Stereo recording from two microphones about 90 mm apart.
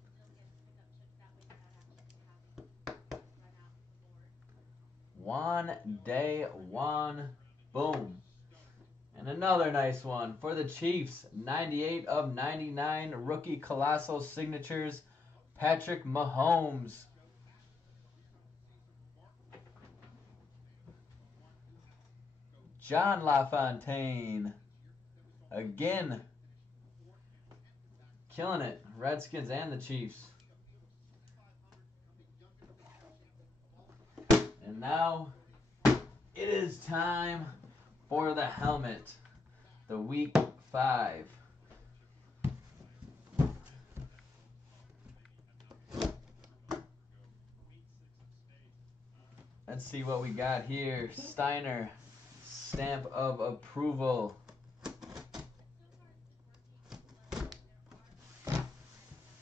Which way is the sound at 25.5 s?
20° left (ahead or behind).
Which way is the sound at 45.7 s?
5° right (ahead or behind).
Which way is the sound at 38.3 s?
25° right (ahead or behind).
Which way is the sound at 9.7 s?
25° right (ahead or behind).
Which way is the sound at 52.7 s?
20° right (ahead or behind).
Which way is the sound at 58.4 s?
30° right (ahead or behind).